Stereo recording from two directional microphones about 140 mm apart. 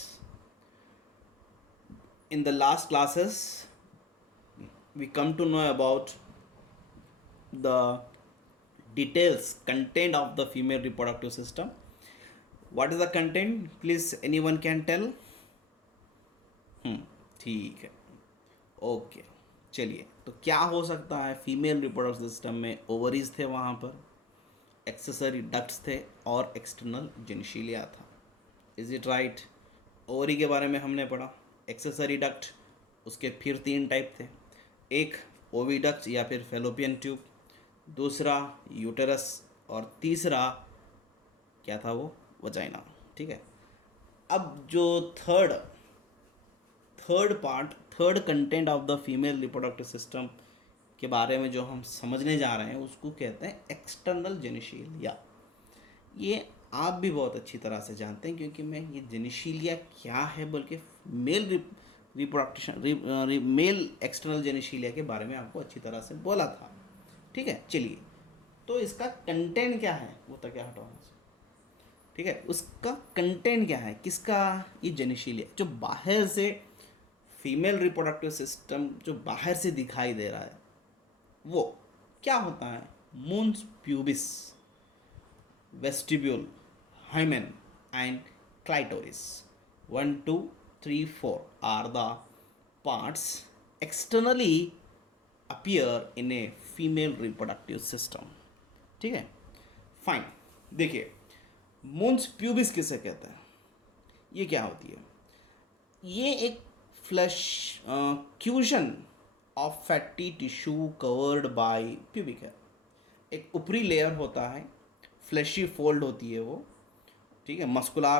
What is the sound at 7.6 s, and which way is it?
Speech, 45° left (ahead or behind).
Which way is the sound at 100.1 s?
50° left (ahead or behind).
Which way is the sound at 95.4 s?
45° left (ahead or behind).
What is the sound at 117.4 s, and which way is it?
Speech, 45° left (ahead or behind).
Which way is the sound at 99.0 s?
40° left (ahead or behind).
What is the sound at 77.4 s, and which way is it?
Speech, 55° left (ahead or behind).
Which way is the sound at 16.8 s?
45° left (ahead or behind).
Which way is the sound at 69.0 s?
55° left (ahead or behind).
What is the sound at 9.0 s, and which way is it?
Speech, 50° left (ahead or behind).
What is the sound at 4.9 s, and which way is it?
Speech, 50° left (ahead or behind).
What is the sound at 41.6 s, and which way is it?
Speech, 50° left (ahead or behind).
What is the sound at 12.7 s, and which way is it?
Speech, 50° left (ahead or behind).